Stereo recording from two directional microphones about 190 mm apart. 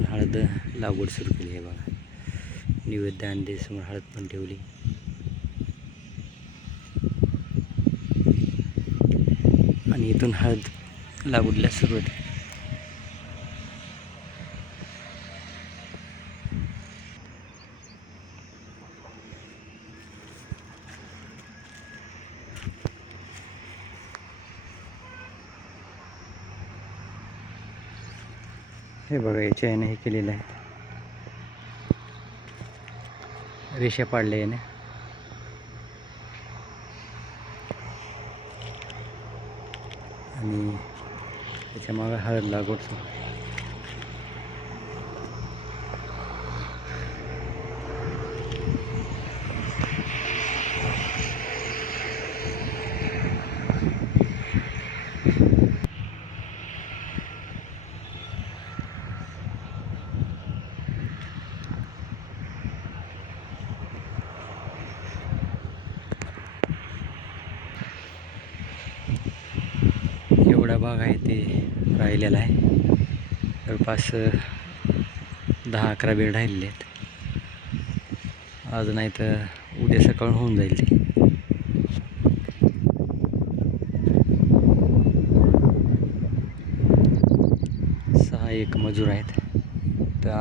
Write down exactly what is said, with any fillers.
हळद लागवड सुरू केली आहे बघा. नैवेद्य आणले, समोर हळद पण ठेवली. आणि इथून हळद लागवडीला सुरुवात. हे बघा, याच्या याने हे केलेलं आहे, रेषा पाडल्या याने. आणि त्याच्या मागे हळद लागवड. एवढा भाग आहे ते राहिलेला आहे. जवळपास दहा अकरा बेड राहिलेले आहेत. आज नाही तर उद्या सकाळ होऊन जाईल ते. सहा एक मजूर आहेत.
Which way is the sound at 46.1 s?
25° right (ahead or behind).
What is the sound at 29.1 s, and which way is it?
Speech, 15° left (ahead or behind).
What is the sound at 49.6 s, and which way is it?
Vehicle, 40° left (ahead or behind).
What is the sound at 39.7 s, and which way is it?
Typing, 30° right (ahead or behind).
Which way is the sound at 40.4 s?
15° right (ahead or behind).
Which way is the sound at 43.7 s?
25° right (ahead or behind).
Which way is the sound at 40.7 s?
30° right (ahead or behind).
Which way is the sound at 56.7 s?
45° left (ahead or behind).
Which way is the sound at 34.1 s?
10° left (ahead or behind).